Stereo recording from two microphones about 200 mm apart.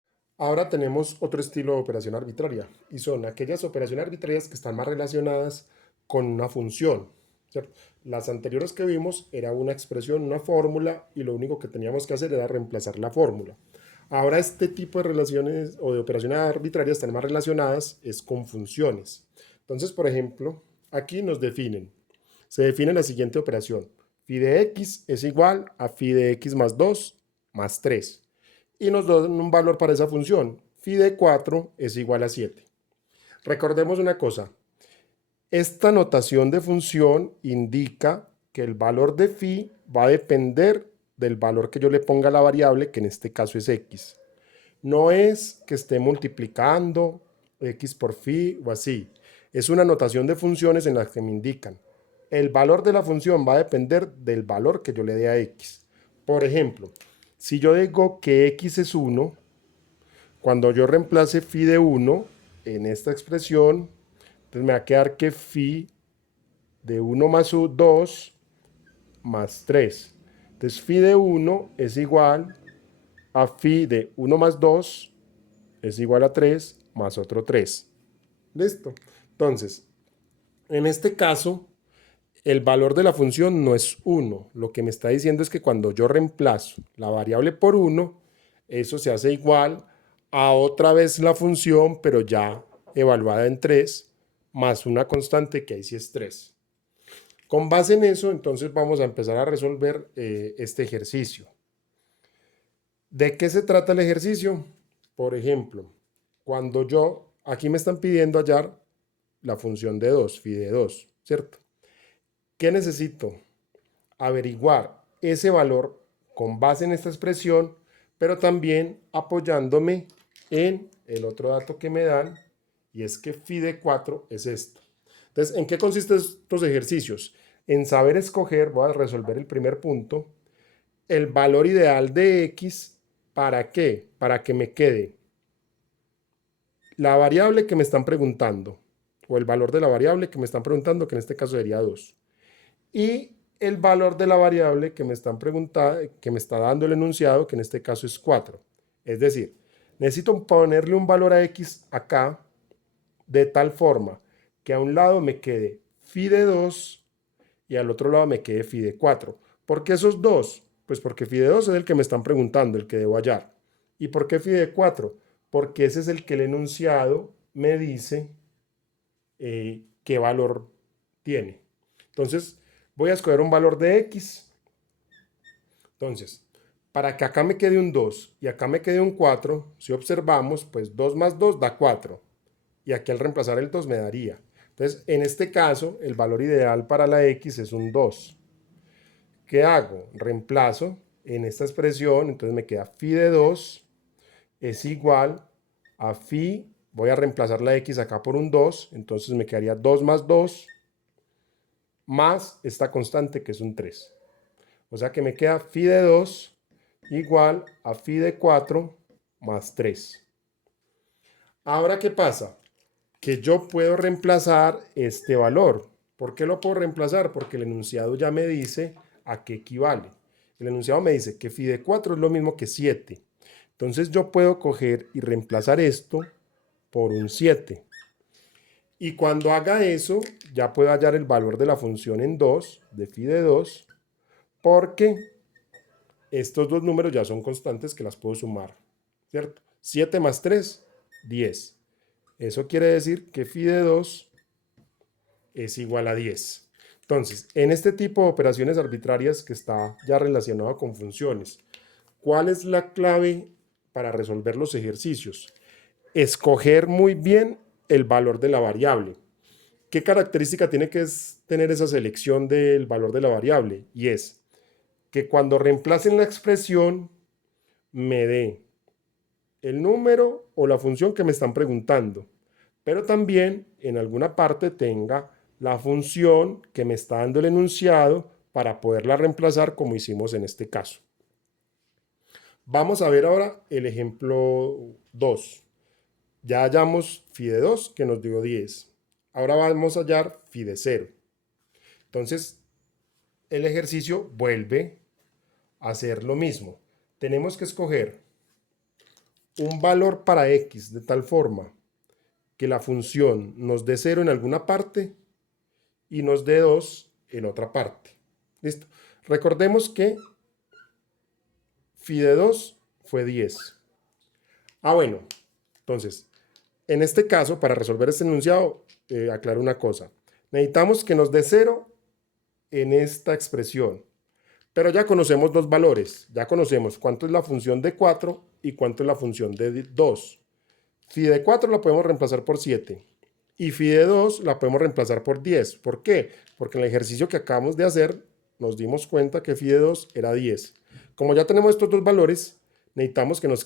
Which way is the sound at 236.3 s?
50° left (ahead or behind).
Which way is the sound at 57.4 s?
55° left (ahead or behind).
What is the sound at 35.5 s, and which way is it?
Speech, 55° left (ahead or behind).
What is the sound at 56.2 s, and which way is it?
Speech, 40° left (ahead or behind).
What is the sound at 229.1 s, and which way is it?
Speech, 45° left (ahead or behind).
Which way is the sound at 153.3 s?
55° left (ahead or behind).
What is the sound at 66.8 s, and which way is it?
Speech, 60° left (ahead or behind).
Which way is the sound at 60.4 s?
60° left (ahead or behind).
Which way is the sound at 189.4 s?
60° left (ahead or behind).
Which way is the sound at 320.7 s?
50° left (ahead or behind).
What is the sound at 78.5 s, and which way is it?
Speech, 15° left (ahead or behind).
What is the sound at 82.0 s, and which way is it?
A man's voice, 45° left (ahead or behind).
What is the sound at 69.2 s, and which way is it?
Speech, 60° left (ahead or behind).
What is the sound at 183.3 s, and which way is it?
Speech, 50° left (ahead or behind).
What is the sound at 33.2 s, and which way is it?
Speech, 20° left (ahead or behind).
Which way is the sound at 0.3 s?
25° left (ahead or behind).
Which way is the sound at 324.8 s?
45° left (ahead or behind).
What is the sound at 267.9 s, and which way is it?
Speech, 45° left (ahead or behind).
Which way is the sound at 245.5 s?
45° left (ahead or behind).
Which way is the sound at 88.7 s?
35° left (ahead or behind).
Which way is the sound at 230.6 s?
55° left (ahead or behind).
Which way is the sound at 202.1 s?
55° left (ahead or behind).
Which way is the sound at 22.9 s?
40° left (ahead or behind).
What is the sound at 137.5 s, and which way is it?
Speech, 60° left (ahead or behind).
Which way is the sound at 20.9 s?
40° left (ahead or behind).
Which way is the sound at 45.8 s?
55° left (ahead or behind).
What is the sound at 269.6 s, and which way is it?
Speech, 50° left (ahead or behind).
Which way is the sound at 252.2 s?
25° left (ahead or behind).